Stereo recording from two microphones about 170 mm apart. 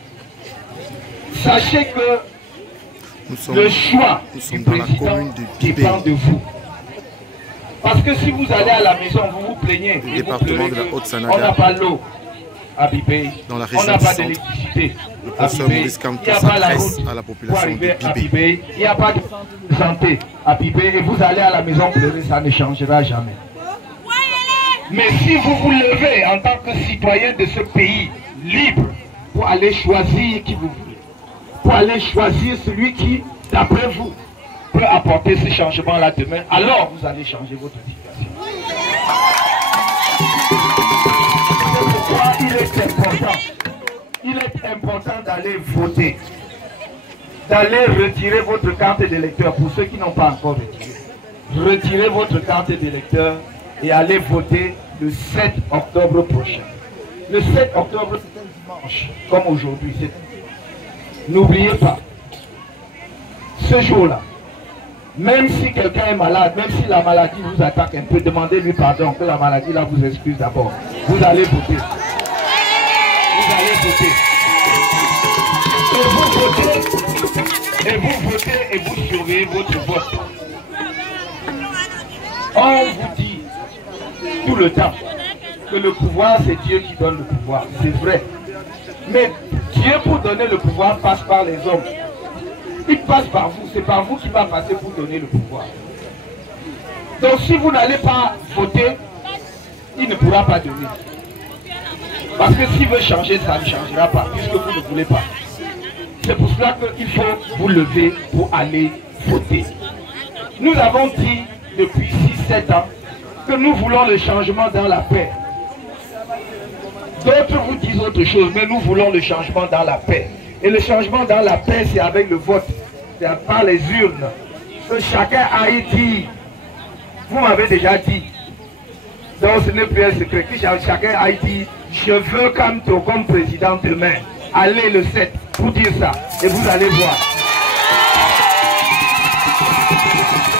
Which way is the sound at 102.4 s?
25° left (ahead or behind).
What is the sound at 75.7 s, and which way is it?
Speech, 35° left (ahead or behind).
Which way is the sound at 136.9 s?
30° left (ahead or behind).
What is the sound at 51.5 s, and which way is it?
A man's voice, 30° left (ahead or behind).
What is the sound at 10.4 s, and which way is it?
A man's voice, 25° left (ahead or behind).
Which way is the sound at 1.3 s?
30° left (ahead or behind).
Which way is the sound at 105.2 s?
50° left (ahead or behind).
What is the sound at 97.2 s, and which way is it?
A man's voice, 25° left (ahead or behind).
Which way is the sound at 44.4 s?
25° left (ahead or behind).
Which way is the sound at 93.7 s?
25° left (ahead or behind).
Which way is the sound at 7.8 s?
30° left (ahead or behind).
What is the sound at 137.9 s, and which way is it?
Music, 40° left (ahead or behind).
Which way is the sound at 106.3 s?
30° left (ahead or behind).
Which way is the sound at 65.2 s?
25° left (ahead or behind).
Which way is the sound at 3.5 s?
30° left (ahead or behind).